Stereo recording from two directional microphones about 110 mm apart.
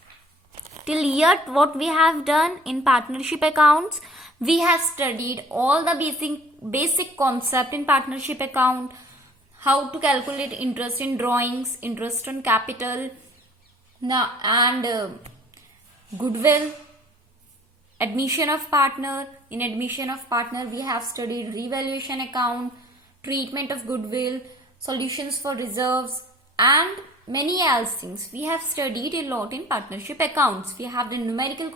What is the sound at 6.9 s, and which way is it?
A woman's voice, 25° right (ahead or behind).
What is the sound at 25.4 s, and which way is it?
A woman's voice, 30° right (ahead or behind).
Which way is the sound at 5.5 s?
15° right (ahead or behind).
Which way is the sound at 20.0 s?
30° right (ahead or behind).